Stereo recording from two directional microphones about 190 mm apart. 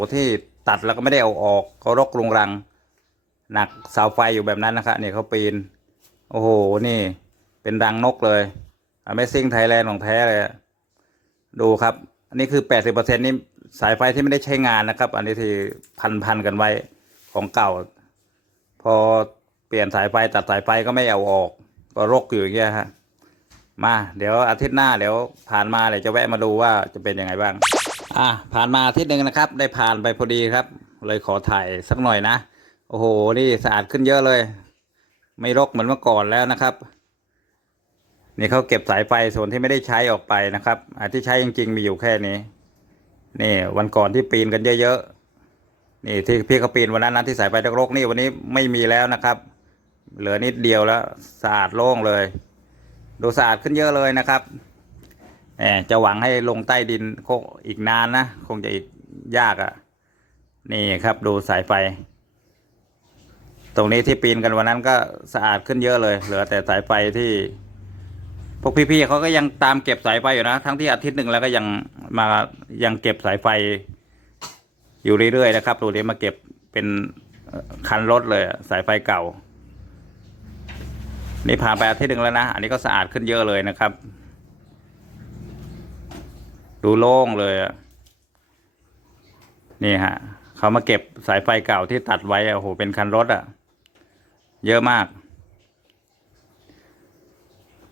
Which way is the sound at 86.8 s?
10° right (ahead or behind).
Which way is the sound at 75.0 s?
10° right (ahead or behind).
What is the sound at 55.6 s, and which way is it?
Speech, 25° right (ahead or behind).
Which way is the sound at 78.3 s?
10° right (ahead or behind).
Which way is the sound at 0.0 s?
15° right (ahead or behind).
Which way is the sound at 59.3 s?
15° right (ahead or behind).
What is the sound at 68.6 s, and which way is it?
A man's voice, 10° right (ahead or behind).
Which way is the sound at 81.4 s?
10° right (ahead or behind).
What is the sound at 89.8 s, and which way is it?
Speech, 10° right (ahead or behind).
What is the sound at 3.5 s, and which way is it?
A man's voice, 20° right (ahead or behind).